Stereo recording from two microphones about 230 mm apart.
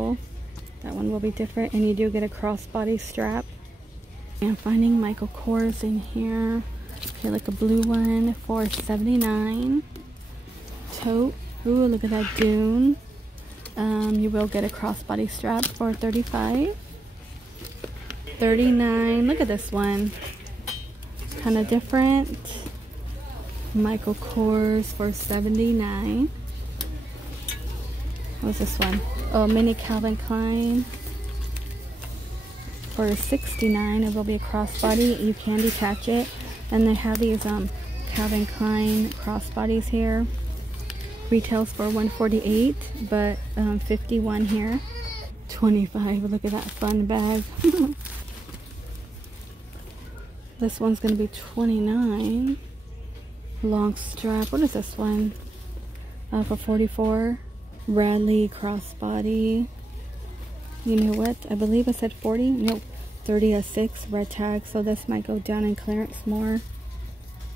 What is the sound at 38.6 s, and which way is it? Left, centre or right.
Speech, centre.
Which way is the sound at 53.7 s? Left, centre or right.
Centre.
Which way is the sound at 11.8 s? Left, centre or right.
Centre.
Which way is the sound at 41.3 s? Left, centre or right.
Centre.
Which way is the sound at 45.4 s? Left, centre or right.
Centre.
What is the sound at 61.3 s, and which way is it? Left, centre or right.
Speech, centre.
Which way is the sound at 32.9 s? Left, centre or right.
Centre.